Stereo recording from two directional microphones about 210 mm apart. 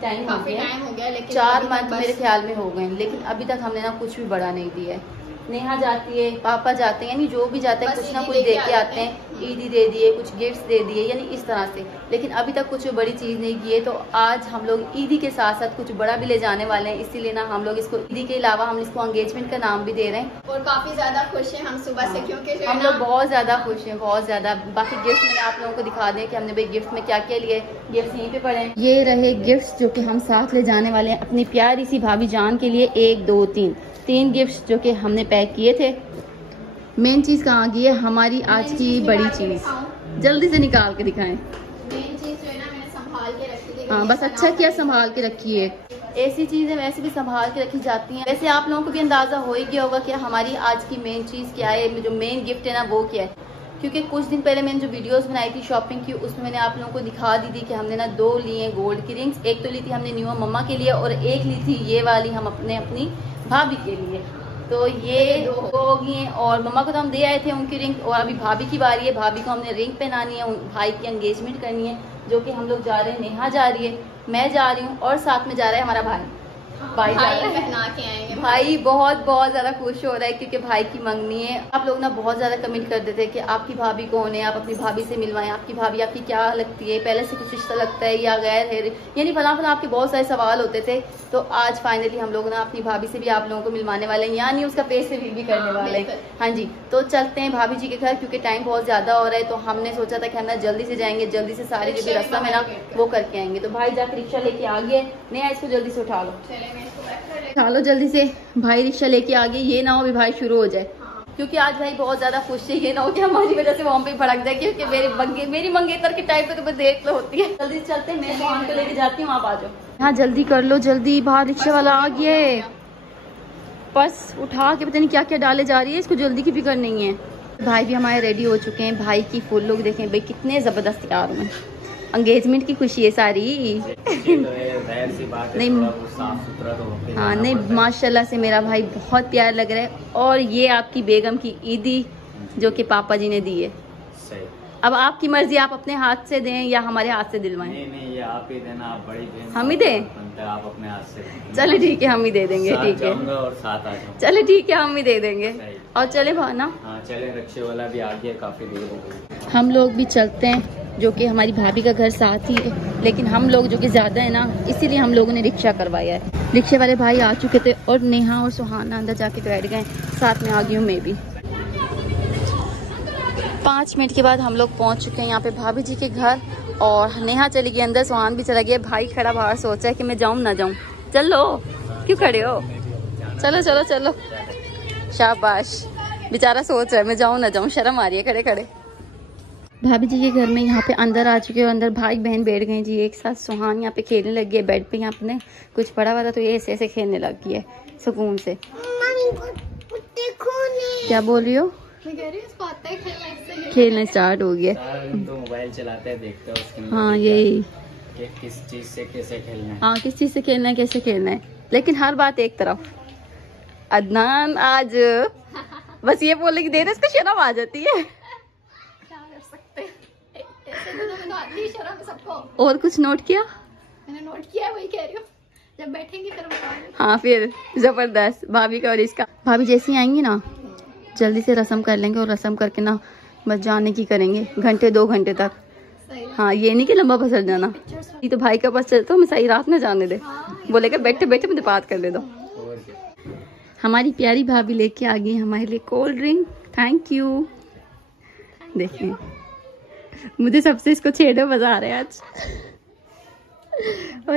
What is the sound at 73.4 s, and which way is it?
A woman's voice, centre (ahead or behind).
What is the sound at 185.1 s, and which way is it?
A woman's voice, 15° right (ahead or behind).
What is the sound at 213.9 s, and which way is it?
Speech, 10° right (ahead or behind).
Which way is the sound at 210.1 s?
25° right (ahead or behind).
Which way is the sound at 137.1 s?
15° right (ahead or behind).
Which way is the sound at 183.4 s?
25° right (ahead or behind).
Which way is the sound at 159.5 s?
20° right (ahead or behind).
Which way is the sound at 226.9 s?
20° right (ahead or behind).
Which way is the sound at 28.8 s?
20° right (ahead or behind).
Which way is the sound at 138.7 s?
15° right (ahead or behind).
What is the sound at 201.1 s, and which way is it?
Speech, 15° right (ahead or behind).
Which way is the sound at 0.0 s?
Centre (ahead or behind).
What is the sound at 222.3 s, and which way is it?
A woman's voice, 25° right (ahead or behind).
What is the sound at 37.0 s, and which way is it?
A woman's voice, 15° right (ahead or behind).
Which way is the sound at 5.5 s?
Centre (ahead or behind).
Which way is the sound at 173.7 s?
30° right (ahead or behind).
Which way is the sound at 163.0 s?
15° right (ahead or behind).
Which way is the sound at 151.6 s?
15° right (ahead or behind).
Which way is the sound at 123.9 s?
10° right (ahead or behind).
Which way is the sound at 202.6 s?
Centre (ahead or behind).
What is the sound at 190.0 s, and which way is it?
A woman's voice, 25° right (ahead or behind).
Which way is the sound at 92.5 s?
Centre (ahead or behind).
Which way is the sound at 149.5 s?
10° right (ahead or behind).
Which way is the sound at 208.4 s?
Centre (ahead or behind).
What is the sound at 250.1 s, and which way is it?
A woman's voice, 10° right (ahead or behind).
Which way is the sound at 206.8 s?
20° right (ahead or behind).